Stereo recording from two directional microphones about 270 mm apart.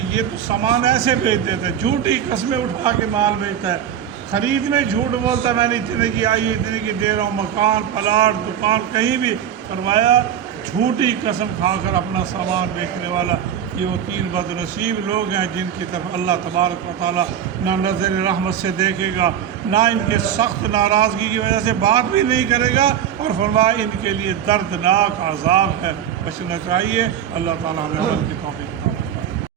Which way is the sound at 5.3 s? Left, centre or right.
Centre.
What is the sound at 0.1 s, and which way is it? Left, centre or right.
A man's voice, centre.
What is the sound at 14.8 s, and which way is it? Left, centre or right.
A man's voice, centre.